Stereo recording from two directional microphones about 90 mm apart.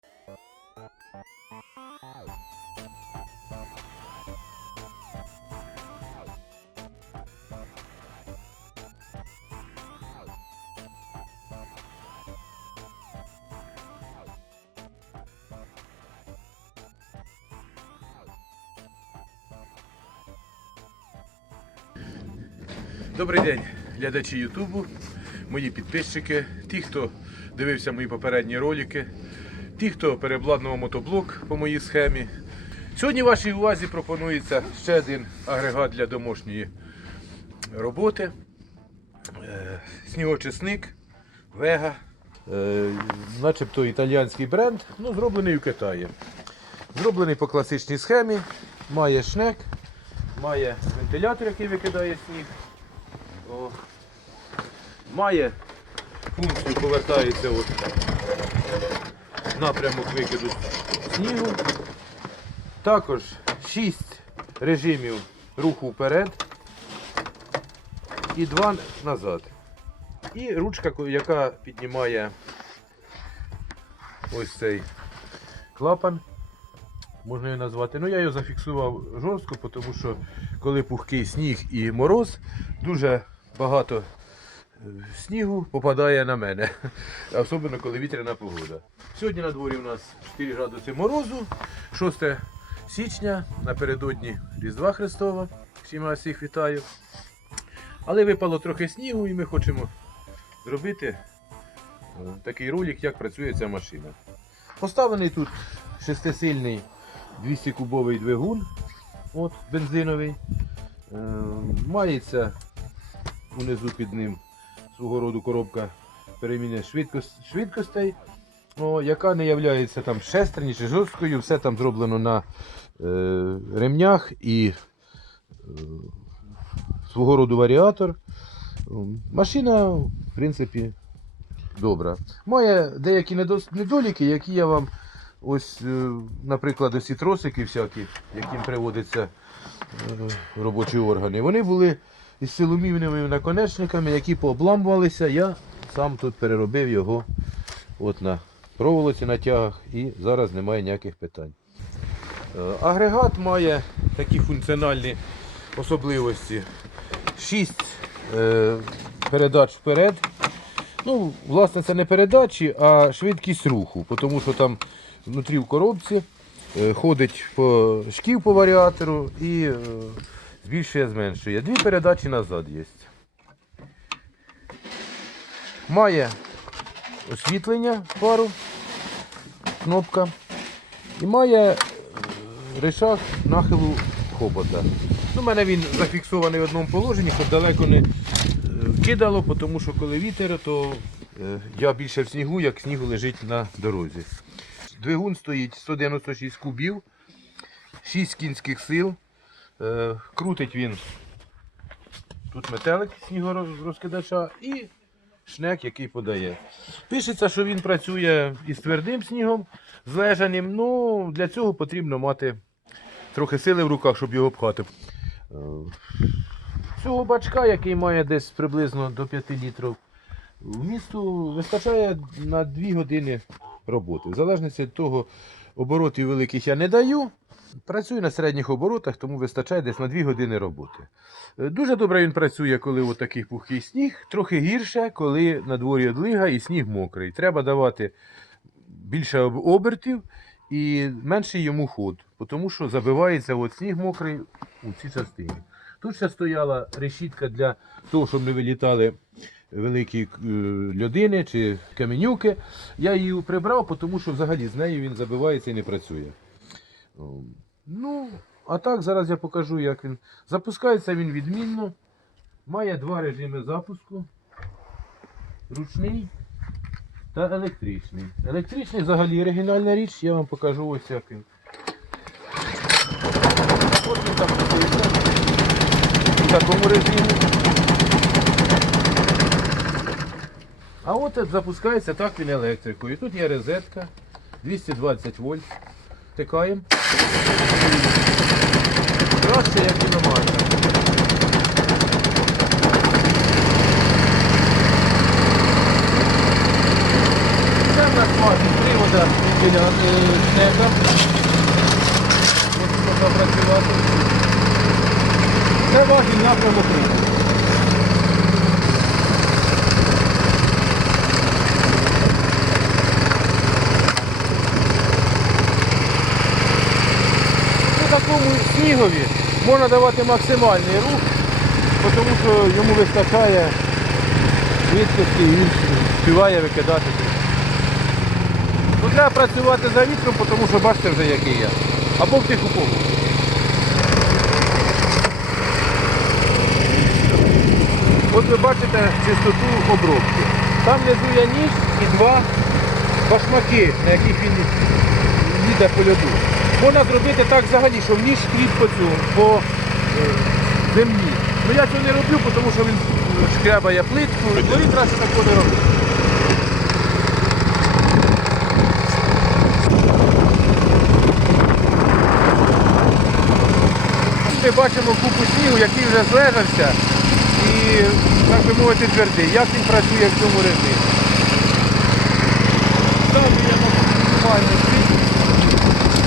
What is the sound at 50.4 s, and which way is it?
Speech, 50° right (ahead or behind).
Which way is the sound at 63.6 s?
20° right (ahead or behind).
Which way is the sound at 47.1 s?
35° right (ahead or behind).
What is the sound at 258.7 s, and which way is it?
A man's voice, 40° right (ahead or behind).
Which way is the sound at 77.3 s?
55° right (ahead or behind).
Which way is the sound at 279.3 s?
30° left (ahead or behind).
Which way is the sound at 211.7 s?
40° left (ahead or behind).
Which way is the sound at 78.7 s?
45° right (ahead or behind).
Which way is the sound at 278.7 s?
50° left (ahead or behind).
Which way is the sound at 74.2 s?
5° right (ahead or behind).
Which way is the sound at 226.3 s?
85° right.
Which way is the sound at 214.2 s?
20° left (ahead or behind).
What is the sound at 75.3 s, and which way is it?
Music, 50° right (ahead or behind).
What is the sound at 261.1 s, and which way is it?
Speech, 10° right (ahead or behind).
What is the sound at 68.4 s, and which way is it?
Speech, 20° right (ahead or behind).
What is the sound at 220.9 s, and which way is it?
Speech, 75° right (ahead or behind).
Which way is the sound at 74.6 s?
20° right (ahead or behind).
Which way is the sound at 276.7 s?
75° left (ahead or behind).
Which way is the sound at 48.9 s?
70° right (ahead or behind).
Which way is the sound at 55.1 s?
15° right (ahead or behind).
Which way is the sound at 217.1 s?
45° right (ahead or behind).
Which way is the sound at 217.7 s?
70° right (ahead or behind).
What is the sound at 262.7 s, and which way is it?
A man's voice, 30° right (ahead or behind).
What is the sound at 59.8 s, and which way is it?
Speech, 10° left (ahead or behind).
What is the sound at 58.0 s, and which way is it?
Vehicle, 20° left (ahead or behind).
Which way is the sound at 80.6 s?
35° right (ahead or behind).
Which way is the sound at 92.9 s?
25° right (ahead or behind).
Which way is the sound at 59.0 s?
10° left (ahead or behind).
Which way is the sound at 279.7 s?
20° left (ahead or behind).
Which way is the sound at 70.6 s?
10° right (ahead or behind).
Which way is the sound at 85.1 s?
20° right (ahead or behind).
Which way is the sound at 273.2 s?
25° left (ahead or behind).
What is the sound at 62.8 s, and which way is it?
Speech, 20° right (ahead or behind).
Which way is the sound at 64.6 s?
20° right (ahead or behind).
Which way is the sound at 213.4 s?
40° left (ahead or behind).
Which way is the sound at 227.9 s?
25° right (ahead or behind).